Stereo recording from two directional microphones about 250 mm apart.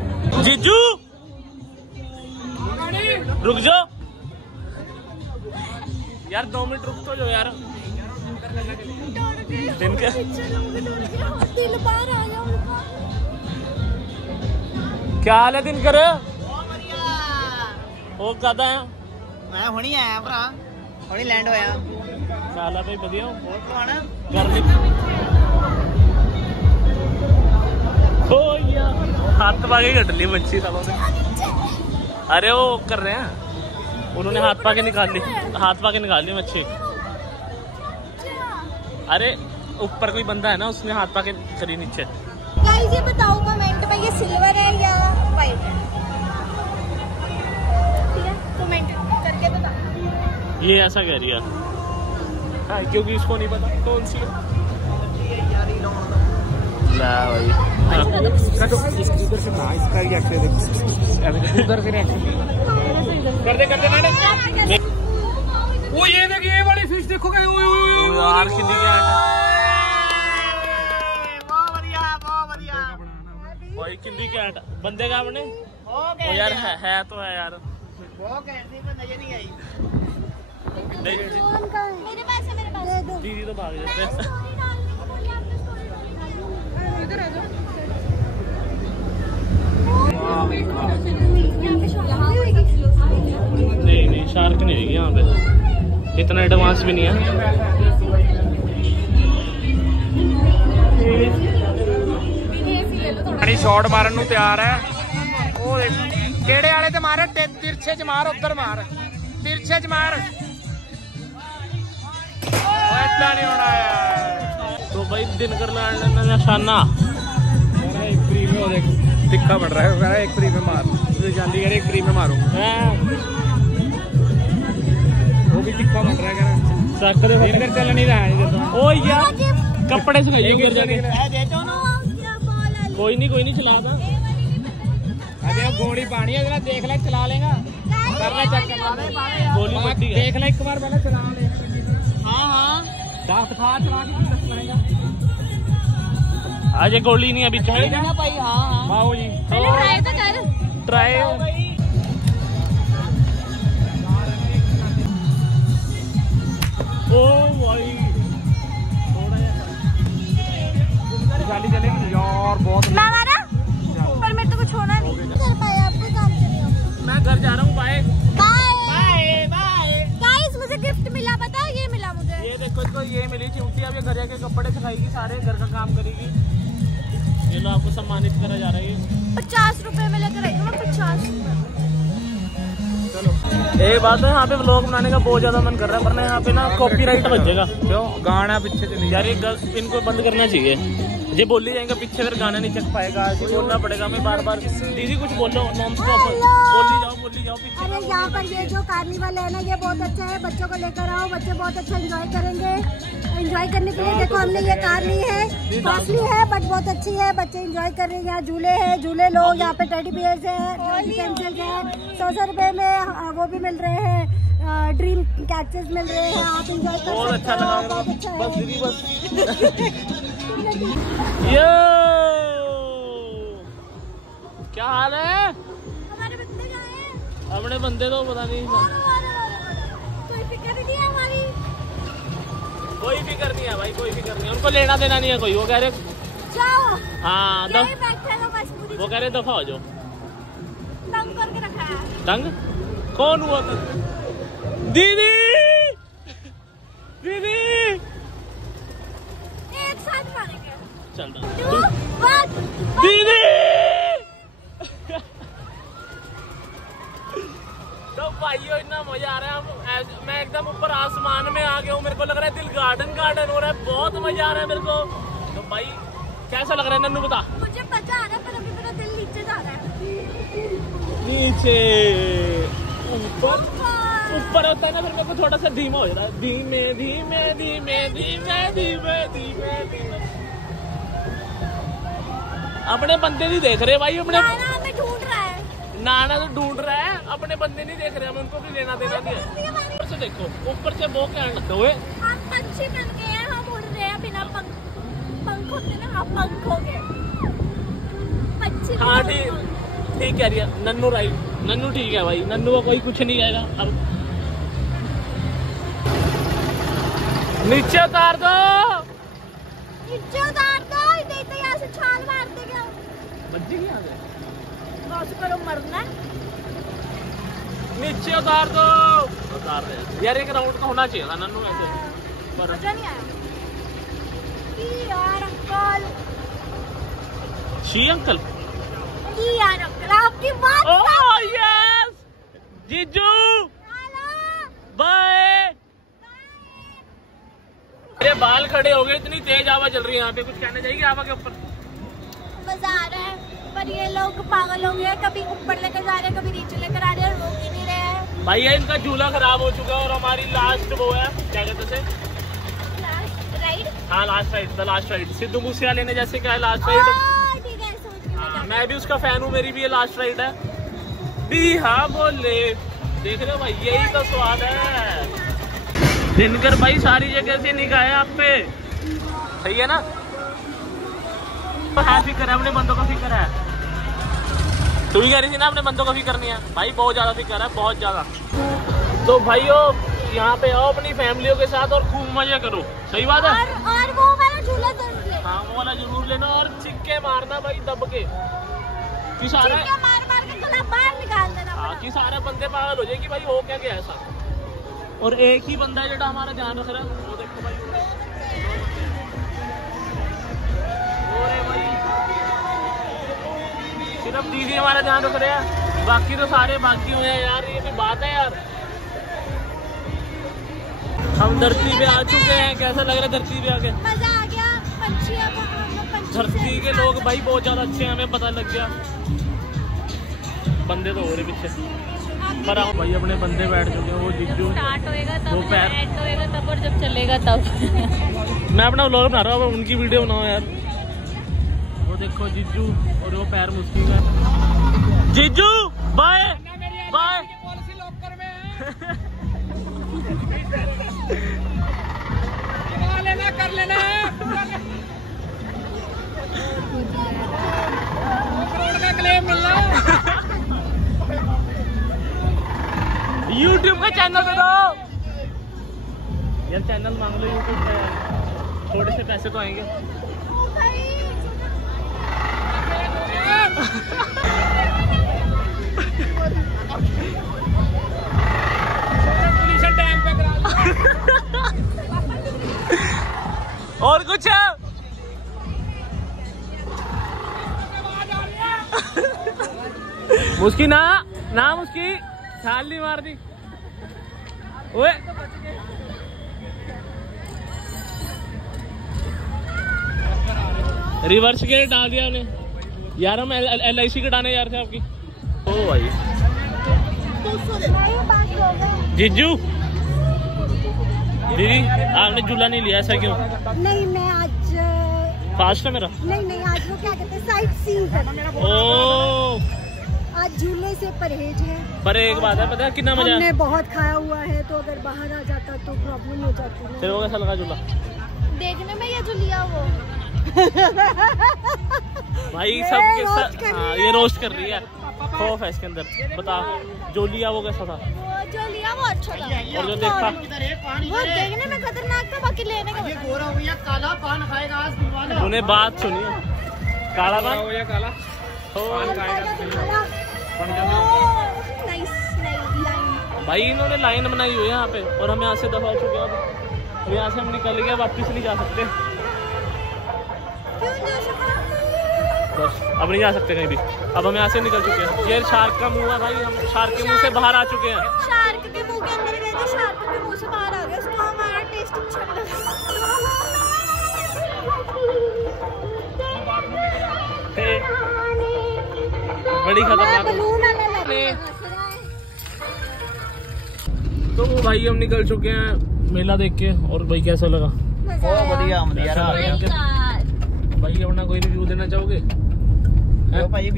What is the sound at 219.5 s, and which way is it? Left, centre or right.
Music, left.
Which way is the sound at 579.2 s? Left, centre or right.
Centre.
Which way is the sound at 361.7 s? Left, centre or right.
Centre.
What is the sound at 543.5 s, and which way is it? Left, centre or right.
A man's voice, left.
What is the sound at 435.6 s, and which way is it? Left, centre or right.
Vehicle, right.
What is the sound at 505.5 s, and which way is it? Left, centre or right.
A man's voice, centre.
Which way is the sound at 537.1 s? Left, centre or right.
Centre.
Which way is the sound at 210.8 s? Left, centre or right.
Left.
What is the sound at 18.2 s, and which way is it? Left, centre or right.
Speech, right.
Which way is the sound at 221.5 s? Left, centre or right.
Right.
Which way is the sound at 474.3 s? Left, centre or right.
Centre.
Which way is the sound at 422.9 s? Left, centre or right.
Right.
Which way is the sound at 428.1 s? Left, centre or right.
Centre.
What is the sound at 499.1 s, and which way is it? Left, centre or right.
A man's voice, centre.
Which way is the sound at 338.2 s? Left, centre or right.
Centre.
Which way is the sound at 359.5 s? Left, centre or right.
Centre.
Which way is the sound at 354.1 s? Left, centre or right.
Centre.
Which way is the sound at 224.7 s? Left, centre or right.
Centre.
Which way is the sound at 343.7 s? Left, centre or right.
Centre.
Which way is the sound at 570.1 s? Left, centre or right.
Centre.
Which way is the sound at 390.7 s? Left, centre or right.
Centre.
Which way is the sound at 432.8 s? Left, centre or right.
Right.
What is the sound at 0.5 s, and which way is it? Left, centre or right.
Speech, right.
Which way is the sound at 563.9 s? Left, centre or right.
Centre.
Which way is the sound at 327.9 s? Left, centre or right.
Right.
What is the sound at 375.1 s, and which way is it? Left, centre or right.
Speech, right.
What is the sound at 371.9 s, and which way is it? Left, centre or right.
Speech, centre.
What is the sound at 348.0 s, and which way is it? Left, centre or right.
Vehicle, centre.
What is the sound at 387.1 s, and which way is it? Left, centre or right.
Speech, centre.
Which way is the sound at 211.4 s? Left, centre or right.
Centre.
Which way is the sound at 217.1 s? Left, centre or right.
Centre.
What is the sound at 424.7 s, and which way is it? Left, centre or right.
Speech, centre.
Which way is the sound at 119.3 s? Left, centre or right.
Centre.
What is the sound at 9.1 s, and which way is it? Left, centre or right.
Speech, right.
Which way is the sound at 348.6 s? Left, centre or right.
Centre.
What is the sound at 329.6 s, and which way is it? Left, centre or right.
Speech, centre.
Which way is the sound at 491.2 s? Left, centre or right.
Centre.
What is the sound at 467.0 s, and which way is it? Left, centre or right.
Music, centre.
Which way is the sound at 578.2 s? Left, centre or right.
Centre.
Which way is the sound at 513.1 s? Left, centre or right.
Left.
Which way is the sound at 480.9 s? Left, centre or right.
Centre.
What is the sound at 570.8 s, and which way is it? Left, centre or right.
Chatter, centre.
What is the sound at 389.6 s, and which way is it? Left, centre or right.
A woman's voice, right.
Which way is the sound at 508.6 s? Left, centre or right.
Centre.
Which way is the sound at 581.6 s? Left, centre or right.
Centre.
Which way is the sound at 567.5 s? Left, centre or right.
Centre.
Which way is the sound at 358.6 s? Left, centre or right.
Centre.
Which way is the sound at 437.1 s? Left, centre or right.
Centre.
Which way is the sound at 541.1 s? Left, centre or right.
Centre.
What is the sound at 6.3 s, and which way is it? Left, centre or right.
Speech, centre.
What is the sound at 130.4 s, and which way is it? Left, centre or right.
A man's voice, right.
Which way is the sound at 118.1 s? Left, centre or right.
Centre.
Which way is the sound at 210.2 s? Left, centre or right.
Centre.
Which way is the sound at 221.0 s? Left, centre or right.
Centre.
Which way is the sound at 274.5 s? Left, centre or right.
Centre.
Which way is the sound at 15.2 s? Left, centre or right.
Centre.